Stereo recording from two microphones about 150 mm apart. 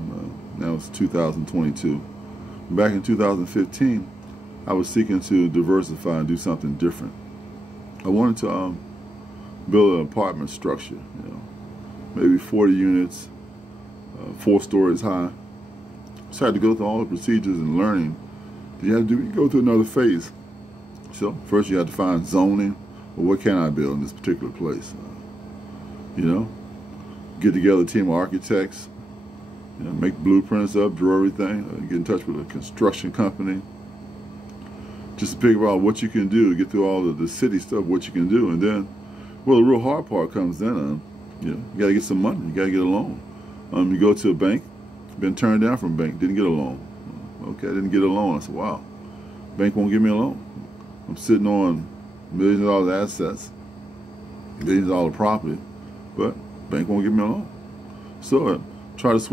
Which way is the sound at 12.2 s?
10° right (ahead or behind).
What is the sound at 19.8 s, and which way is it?
Speech, 10° right (ahead or behind).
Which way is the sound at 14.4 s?
5° right (ahead or behind).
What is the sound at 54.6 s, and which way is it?
Speech, 5° right (ahead or behind).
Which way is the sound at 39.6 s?
5° right (ahead or behind).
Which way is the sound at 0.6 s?
5° right (ahead or behind).